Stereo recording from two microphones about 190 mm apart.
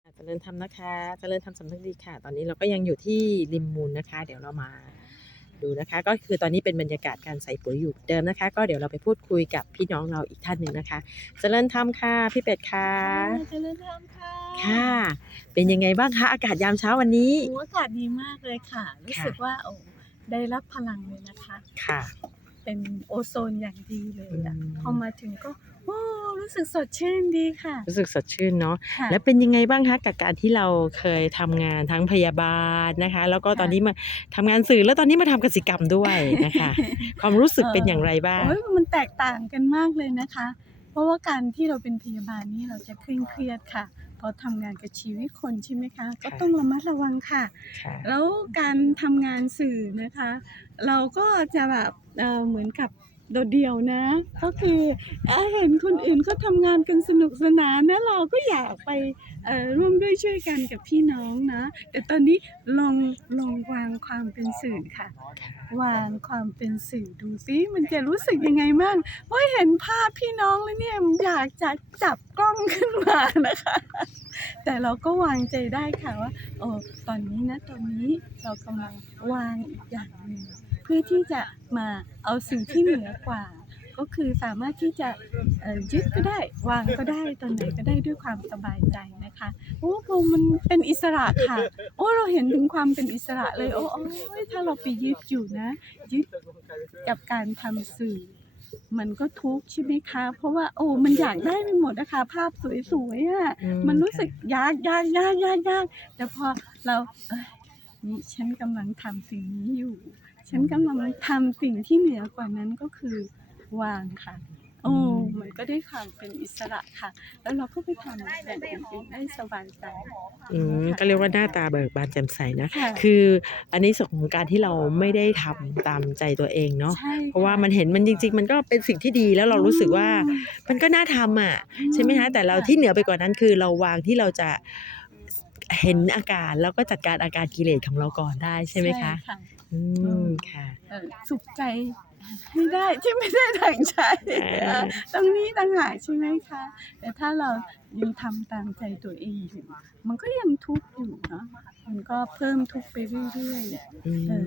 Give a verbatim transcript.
เจริญธรรมนะคะเจริญธรรมสำนึกดีค่ะตอนนี้เราก็ยังอยู่ที่ริมมูลนะคะเดี๋ยวเรามาดูนะคะก็คือตอนนี้เป็นบรรยากาศการใส่ปุ๋ยอยู่เดิมนะคะก็เดี๋ยวเราไปพูดคุยกับพี่น้องเราอีกท่านหนึ่งนะคะเจริญธรรมค่ะพี่เป็ดค่ะเจริญธรรมค่ะค่ะเป็นยังไงบ้างคะอากาศยามเช้าวันนี้อากาศดีมากเลยค่ะรู้สึกว่าโอ้ได้รับพลังเลยนะคะค่ะเป็นโอโซนอย่างดีเลยพอมาถึงก็โอ้รู้สึกสดชื่นดีค่ะรู้สึกสดชื่นเนาะแล้วเป็นยังไงบ้างคะกับการที่เราเคยทำงานทั้งพยาบาลนะคะแล้วก็ตอนนี้มาทำงานสื่อแล้วตอนนี้มาทำกสิกรรมด้วยนะคะความรู้สึกเป็นอย่างไรบ้างมันแตกต่างกันมากเลยนะคะเพราะว่าการที่เราเป็นพยาบาลนี่เราจะเคร่งเครียดค่ะพอทำงานกับชีวิตคนใช่ไหมคะก็ต้องระมัดระวังค่ะแล้วการทำงานสื่อนะคะเราก็จะแบบเอ่อเหมือนกับโดดเดี่ยวนะก็คือเห็นคนอื่นเขาทำงานกันสนุกสนานนะเราก็อยากไปร่วมด้วยช่วยกันกับพี่น้องนะแต่ตอนนี้ลองลองวางความเป็นสื่อค่ะวางความเป็นสื่อดูซิมันจะรู้สึกยังไงมั่งเพราะเห็นภาพพี่น้องแล้วเนี่ยอยากจะจับกล้องขึ้นมานะคะแต่เราก็วางใจได้ค่ะว่าโอ้ตอนนี้นะตอนนี้เรากำลังวางอีกอย่างหนึ่งเพื่อที่จะมาเอาสิ่งที่เหนือกว่าก็คือสามารถที่จะยึดก็ได้วางก็ได้ตอนไหนก็ได้ด้วยความสบายใจนะคะโอ้โหมันเป็นอิสระค่ะโอ้เราเห็นถึงความเป็นอิสระเลยโอ้โอ้ถ้าเราไปยึดอยู่นะยึดกับการทำสื่อมันก็ทุกข์ใช่ไหมคะเพราะว่าโอ้มันอยากได้ไปหมดนะคะภาพสวยๆอ่ะมันรู้สึกยากยากยากยากยากแต่พอเรานี่ฉันกำลังทำสิ่งนี้อยู่ฉันกำลังทำสิ่งที่เหนือกว่านั้นก็คือวางค่ะโอ้มันก็ได้ความเป็นอิสระค่ะแล้วเราก็ไปทำอย่างอื่นได้สบายใจอืมก็เรียกว่าหน้าตาเบิกบานแจ่มใสนะคืออันนี้ส่วนของการที่เราไม่ได้ทำตามใจตัวเองเนาะเพราะว่ามันเห็นมันจริงๆมันก็เป็นสิ่งที่ดีแล้วเรารู้สึกว่ามันก็น่าทำอ่ะใช่ไหมคะแต่เราที่เหนือไปกว่านั้นคือเราวางที่เราจะเห็นอาการแล้วก็จัดการอาการกิเลสของเราก่อนได้ใช่ไหมคะอืมค่ะสุขใจให้ได้ที่ไม่ได้ดั่งใจตรงนี้ต่างหากใช่ไหมคะแต่ถ้าเรายังทำตามใจตัวเองอยู่มันก็ยังทุกข์อยู่เนาะมันก็เพิ่มทุกข์ไปเรื่อยๆ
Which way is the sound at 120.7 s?
45° left (ahead or behind).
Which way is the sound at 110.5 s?
5° right (ahead or behind).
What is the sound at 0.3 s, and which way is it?
Speech, 10° left (ahead or behind).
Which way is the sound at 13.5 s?
Centre (ahead or behind).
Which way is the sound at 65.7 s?
30° right (ahead or behind).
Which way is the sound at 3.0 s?
70° left (ahead or behind).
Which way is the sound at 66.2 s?
25° right (ahead or behind).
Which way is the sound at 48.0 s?
60° right (ahead or behind).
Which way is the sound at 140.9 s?
Centre (ahead or behind).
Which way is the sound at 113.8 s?
10° right (ahead or behind).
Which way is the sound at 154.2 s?
5° right (ahead or behind).